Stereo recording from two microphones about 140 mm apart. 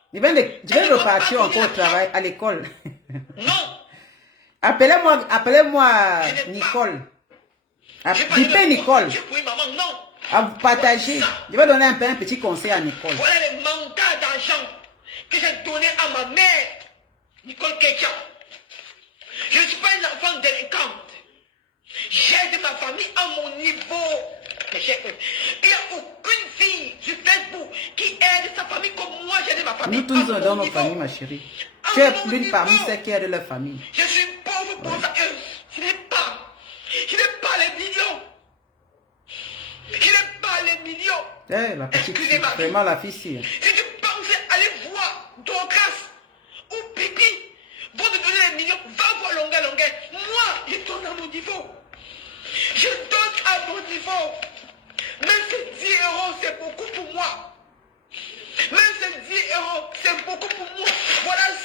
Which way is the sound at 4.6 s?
25° right (ahead or behind).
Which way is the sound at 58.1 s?
35° left (ahead or behind).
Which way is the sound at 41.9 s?
35° left (ahead or behind).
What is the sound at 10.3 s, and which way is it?
Speech, 25° right (ahead or behind).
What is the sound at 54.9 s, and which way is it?
Speech, 35° left (ahead or behind).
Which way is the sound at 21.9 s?
35° left (ahead or behind).